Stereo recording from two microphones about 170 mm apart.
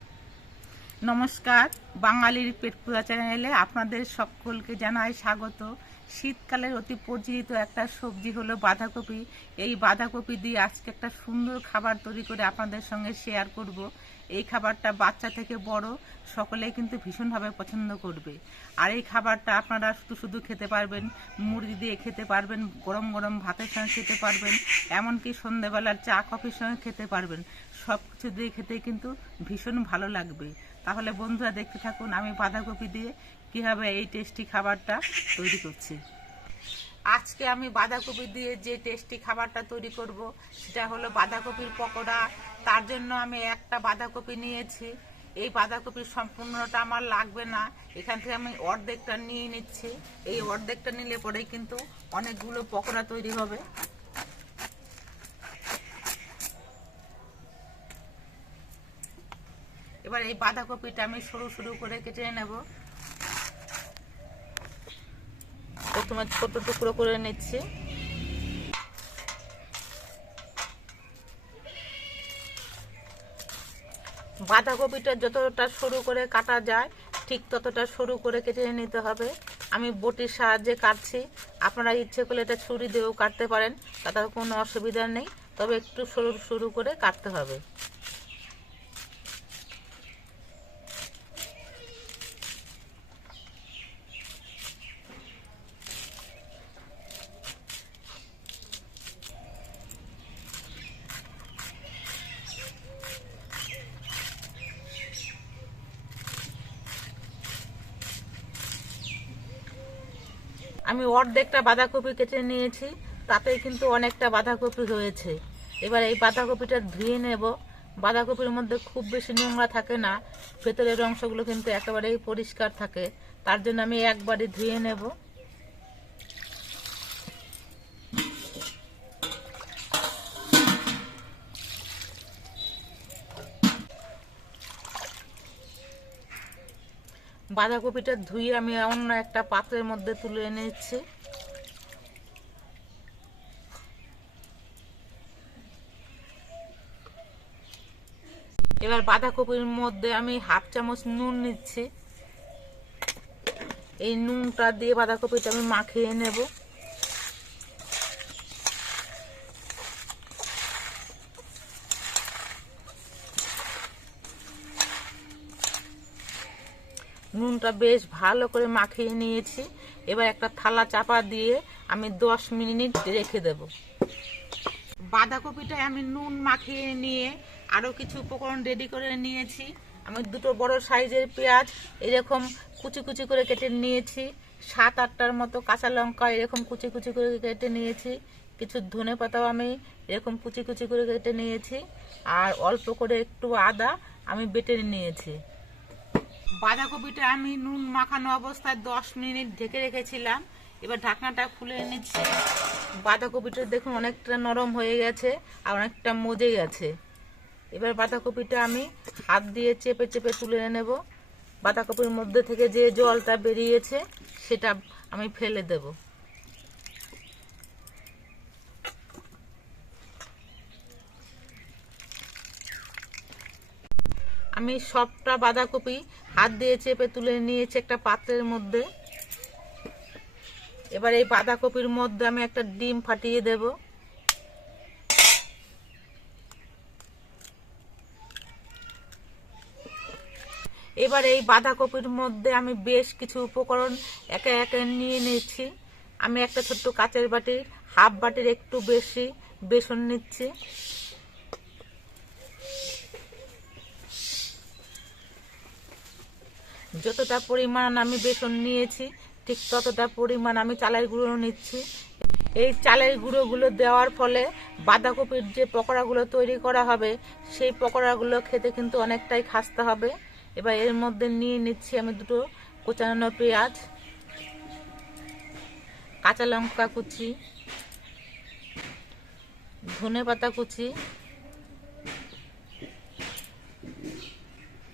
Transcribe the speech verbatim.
नमस्कार बांगालिर पेटपुरा चैनेले आपनादेर सकलके जानाई स्वागत। शीतकालेर अति परिचित एक सब्जी हलो बाँधाकपि। এই বাঁধাকপি দিয়ে আজকে একটা সুন্দর খাবার তৈরি করে আপনাদের সঙ্গে শেয়ার করব। এই খাবারটা বাচ্চা থেকে বড় সকলেই কিন্তু ভীষণভাবে পছন্দ করবে। আর এই খাবারটা আপনারা শুধু শুধু খেতে পারবেন, মুড়ি দিয়ে খেতে পারবেন, গরম গরম ভাতের সঙ্গে খেতে পারবেন, এমনকি সন্ধ্যাবেলার চা কফির সঙ্গে খেতে পারবেন। সব কিছু দিয়ে খেতে কিন্তু ভীষণ ভালো লাগবে। তাহলে বন্ধুরা দেখতে থাকুন আমি বাঁধাকপি দিয়ে কিভাবে এই টেস্টি খাবারটা তৈরি করছি। আজকে আমি বাঁধাকপি দিয়ে যে টেস্টি খাবারটা তৈরি করব সেটা হলো বাঁধাকপির পকোড়া। তার জন্য আমি একটা বাঁধাকপি নিয়েছি। এই বাঁধাকপির সম্পূর্ণটা আমার লাগবে না, এখান থেকে আমি অর্ধেকটা নিয়ে নিচ্ছি। এই অর্ধেকটা নিলে পরেই কিন্তু অনেকগুলো পকোড়া তৈরি হবে। এবার এই বাঁধাকপিটা আমি সরু সরু করে কেটে নেব। প্রথমে ছোট টুকরো করে নিচ্ছি। বাঁধাকপিটা যতটা সরু করে কাটা যায় ঠিক ততটা সরু করে কেটে নিতে হবে। আমি বটির সাহায্যে কাটছি, আপনারা ইচ্ছে করলে এটা ছুরি দিয়েও কাটতে পারেন, তাতে কোনো অসুবিধা নেই, তবে একটু সরু সরু করে কাটতে হবে। আমি অর্ধেকটা বাঁধাকপি কেটে নিয়েছি, তাতেই কিন্তু অনেকটা বাঁধাকপি হয়েছে। এবার এই বাঁধাকপিটা ধুয়ে নেব। বাঁধাকপির মধ্যে খুব বেশি নোংরা থাকে না, ভেতরের অংশগুলো কিন্তু একেবারেই পরিষ্কার থাকে, তার জন্য আমি একবারই ধুয়ে নেব। বাঁধাকপিটা ধুয়ে আমি অন্য একটা পাত্রের মধ্যে তুলে নিচ্ছি। এবার বাঁধাকপির মধ্যে আমি হাফ চামচ নুন নিচ্ছি। এই নুনটা দিয়ে বাঁধাকপিটা আমি মাখিয়ে নেব। নুনটা বেশ ভালো করে মাখিয়ে নিয়েছি। এবার একটা থালা চাপা দিয়ে আমি দশ মিনিট রেখে দেব। বাঁধাকপিটা আমি নুন মাখিয়ে নিয়ে আরও কিছু উপকরণ রেডি করে নিয়েছি। আমি দুটো বড় সাইজের পেঁয়াজ এরকম কুচি কুচি করে কেটে নিয়েছি। সাত আটটার মতো কাঁচা লঙ্কা এরকম কুচি কুচি করে কেটে নিয়েছি। কিছু ধনে পাতাও আমি এরকম কুচি কুচি করে কেটে নিয়েছি। আর অল্প করে একটু আদা আমি বেটে নিয়েছি। বাঁধাকপিটা আমি নুন মাখানো অবস্থায় দশ মিনিট ঢেকে রেখেছিলাম। এবার ঢাকনাটা খুলে নিচ্ছি। বাঁধাকপিটা দেখুন অনেকটা নরম হয়ে গেছে আর অনেকটা মজে গেছে। এবার বাঁধাকপিটা আমি হাত দিয়ে চেপে চেপে তুলে নেব। বাঁধাকপির মধ্যে থেকে যে জলটা বেরিয়েছে সেটা আমি ফেলে দেব। আমি সবটা বাঁধাকপি হাত দিয়ে চেপে তুলে নিয়েছি একটা পাত্রের মধ্যে। এবার এই বাঁধাকপির মধ্যে আমি একটা ডিম ফাটিয়ে দেব। এবার এই বাঁধাকপির মধ্যে আমি বেশ কিছু উপকরণ একে একে নিয়ে নিচ্ছি। আমি একটা ছোট্ট কাচের বাটির হাফ বাটির একটু বেশি বেসন নিচ্ছি। যতটা পরিমাণ আমি বেসন নিয়েছি ঠিক ততটা পরিমাণ আমি চালের গুঁড়ো নিচ্ছি। এই চালের গুঁড়োগুলো দেওয়ার ফলে বাঁধাকপির যে পকোড়াগুলো তৈরি করা হবে সেই পকোড়াগুলো খেতে কিন্তু অনেকটাই খাস্তা হবে। এবার এর মধ্যে নিয়ে নিচ্ছি আমি দুটো কুচানো পেঁয়াজ, কাঁচা লঙ্কা কুচি, ধনে পাতা কুচি,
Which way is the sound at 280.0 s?
Centre (ahead or behind).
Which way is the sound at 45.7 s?
10° left (ahead or behind).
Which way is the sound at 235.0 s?
40° left (ahead or behind).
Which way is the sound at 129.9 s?
20° right (ahead or behind).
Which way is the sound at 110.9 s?
5° left (ahead or behind).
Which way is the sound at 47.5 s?
15° left (ahead or behind).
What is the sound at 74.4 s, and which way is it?
Speech, 5° left (ahead or behind).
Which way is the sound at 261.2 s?
10° left (ahead or behind).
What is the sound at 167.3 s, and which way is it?
Speech, 5° left (ahead or behind).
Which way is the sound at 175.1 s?
Centre (ahead or behind).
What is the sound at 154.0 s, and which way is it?
Speech, centre (ahead or behind).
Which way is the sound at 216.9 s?
15° left (ahead or behind).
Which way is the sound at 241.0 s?
10° left (ahead or behind).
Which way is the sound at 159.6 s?
15° left (ahead or behind).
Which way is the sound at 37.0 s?
15° left (ahead or behind).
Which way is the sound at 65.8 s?
10° left (ahead or behind).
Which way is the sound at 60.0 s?
15° left (ahead or behind).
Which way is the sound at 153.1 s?
10° right (ahead or behind).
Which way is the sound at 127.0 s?
30° left (ahead or behind).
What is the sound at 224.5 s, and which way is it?
Speech, 5° left (ahead or behind).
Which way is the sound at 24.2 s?
10° left (ahead or behind).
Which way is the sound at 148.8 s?
Centre (ahead or behind).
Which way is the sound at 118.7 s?
5° left (ahead or behind).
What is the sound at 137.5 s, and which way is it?
Speech, centre (ahead or behind).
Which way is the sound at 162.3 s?
10° left (ahead or behind).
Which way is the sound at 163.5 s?
10° left (ahead or behind).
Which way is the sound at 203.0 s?
Centre (ahead or behind).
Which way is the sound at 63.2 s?
5° left (ahead or behind).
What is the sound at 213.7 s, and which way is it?
Speech, 10° left (ahead or behind).